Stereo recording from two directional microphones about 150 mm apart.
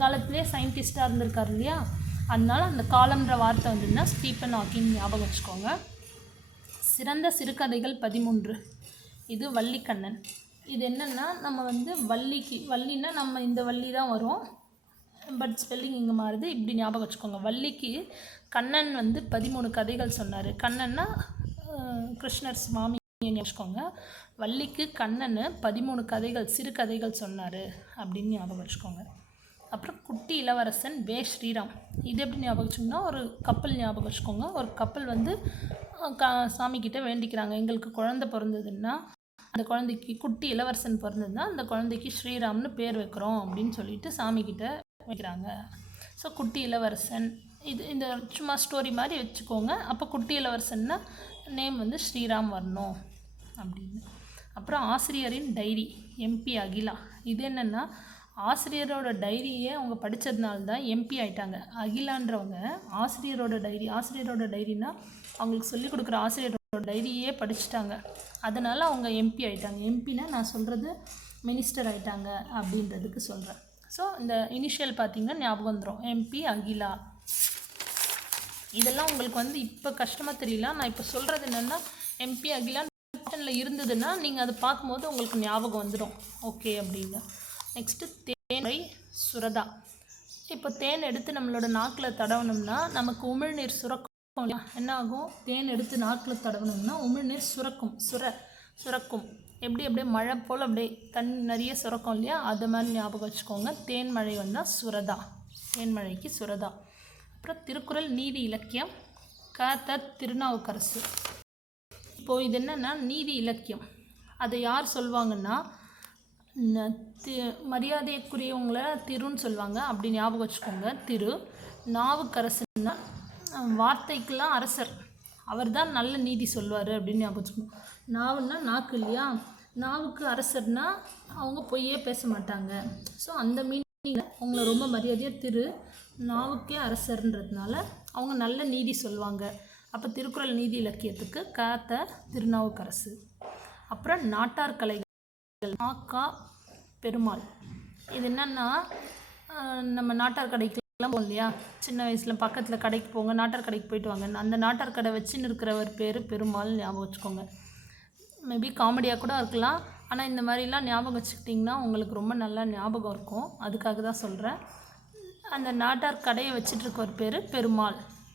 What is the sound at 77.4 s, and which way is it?
Crumpling, 30° right (ahead or behind).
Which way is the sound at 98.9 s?
5° right (ahead or behind).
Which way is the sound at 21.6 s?
10° right (ahead or behind).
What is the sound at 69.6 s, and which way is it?
A woman's voice, 25° right (ahead or behind).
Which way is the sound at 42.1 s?
5° right (ahead or behind).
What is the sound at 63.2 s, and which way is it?
A woman's voice, 20° right (ahead or behind).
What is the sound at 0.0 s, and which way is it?
A woman's voice, 10° right (ahead or behind).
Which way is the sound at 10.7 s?
20° right (ahead or behind).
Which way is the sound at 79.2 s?
10° right (ahead or behind).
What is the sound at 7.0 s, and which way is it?
A woman's voice, 10° right (ahead or behind).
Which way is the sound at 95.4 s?
20° right (ahead or behind).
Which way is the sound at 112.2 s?
5° right (ahead or behind).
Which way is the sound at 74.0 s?
15° right (ahead or behind).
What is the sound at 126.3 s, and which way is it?
A woman's voice, 10° right (ahead or behind).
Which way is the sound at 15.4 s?
25° right (ahead or behind).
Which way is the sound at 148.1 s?
15° right (ahead or behind).